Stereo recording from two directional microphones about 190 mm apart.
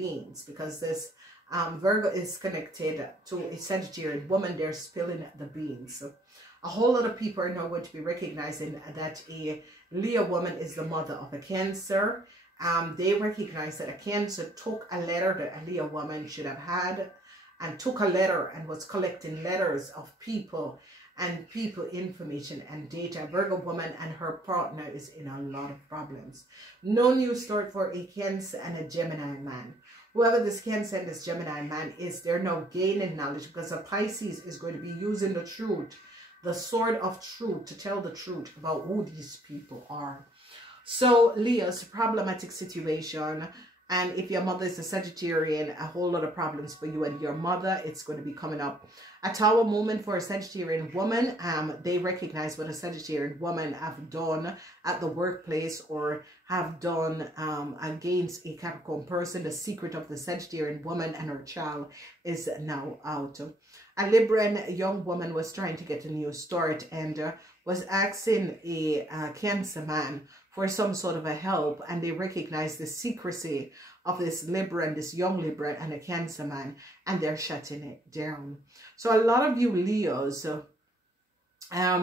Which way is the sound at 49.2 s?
20° right (ahead or behind).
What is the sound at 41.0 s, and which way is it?
Speech, 25° right (ahead or behind).